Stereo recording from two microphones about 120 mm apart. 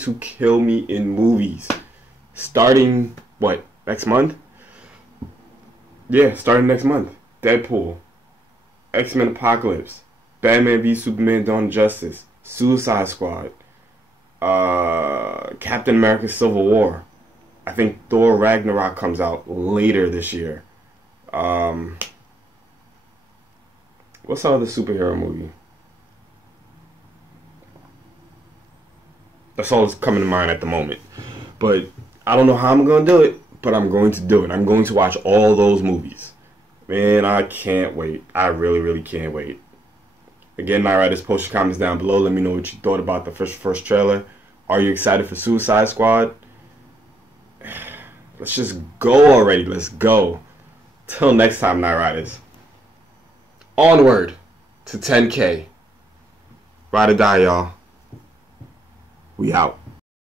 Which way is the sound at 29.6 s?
15° right (ahead or behind).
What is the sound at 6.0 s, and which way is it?
Speech, 15° right (ahead or behind).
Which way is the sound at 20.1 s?
15° right (ahead or behind).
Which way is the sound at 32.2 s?
15° right (ahead or behind).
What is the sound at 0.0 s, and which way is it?
Speech, 10° right (ahead or behind).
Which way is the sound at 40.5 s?
15° right (ahead or behind).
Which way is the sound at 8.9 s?
15° right (ahead or behind).